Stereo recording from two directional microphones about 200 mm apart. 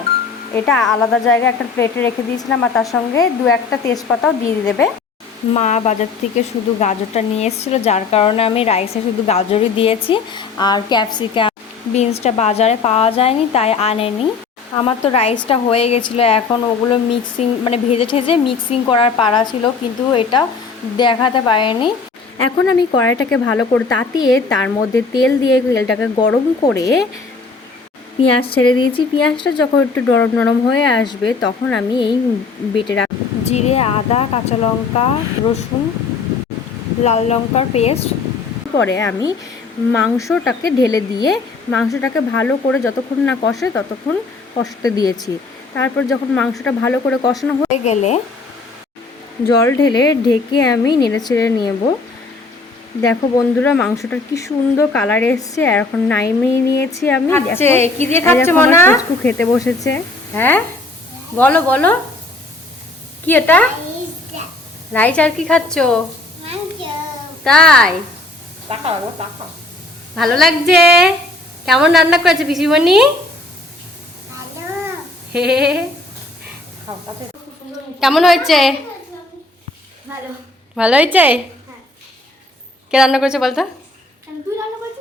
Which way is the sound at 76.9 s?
20° right (ahead or behind).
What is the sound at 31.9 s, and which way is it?
Speech, 25° left (ahead or behind).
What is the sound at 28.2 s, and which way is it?
Speech, 25° left (ahead or behind).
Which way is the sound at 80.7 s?
5° right (ahead or behind).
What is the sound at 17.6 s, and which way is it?
A woman's voice, 25° left (ahead or behind).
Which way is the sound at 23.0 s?
10° left (ahead or behind).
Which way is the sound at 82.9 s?
5° right (ahead or behind).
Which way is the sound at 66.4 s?
30° right (ahead or behind).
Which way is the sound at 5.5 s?
35° left (ahead or behind).